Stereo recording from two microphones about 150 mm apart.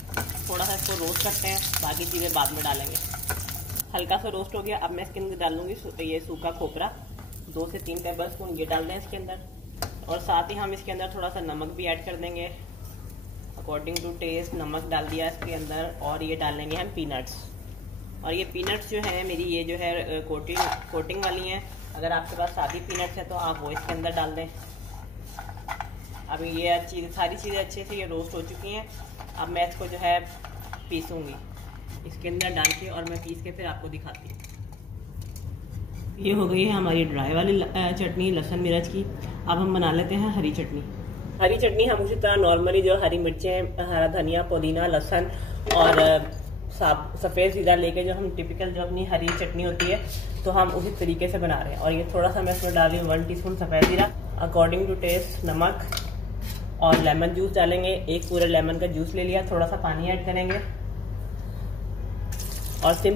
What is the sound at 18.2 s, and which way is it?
A woman's voice, 65° right (ahead or behind).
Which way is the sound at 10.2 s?
60° right (ahead or behind).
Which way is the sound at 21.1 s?
60° right (ahead or behind).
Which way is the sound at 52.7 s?
50° right (ahead or behind).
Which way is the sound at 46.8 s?
45° right (ahead or behind).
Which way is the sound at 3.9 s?
60° right (ahead or behind).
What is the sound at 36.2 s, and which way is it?
A woman's voice, 45° right (ahead or behind).